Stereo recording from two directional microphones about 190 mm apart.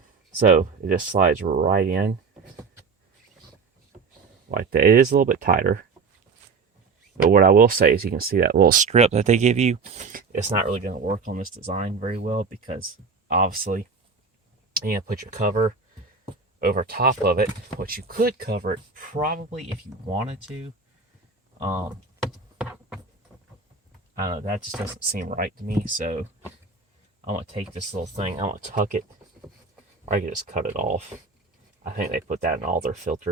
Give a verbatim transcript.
So it just slides right in like that. It is a little bit tighter. But what I will say is you can see that little strip that they give you. It's not really going to work on this design very well because obviously you know, put your cover over top of it, which you could cover it probably if you wanted to. Um, I don't know, that just doesn't seem right to me. So I'm going to take this little thing, I'm going to tuck it, or I can just cut it off. I think they put that in all their filters.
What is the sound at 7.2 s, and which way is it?
Speech, 50° right (ahead or behind).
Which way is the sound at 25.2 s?
45° right (ahead or behind).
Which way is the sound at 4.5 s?
50° right (ahead or behind).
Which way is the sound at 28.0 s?
40° right (ahead or behind).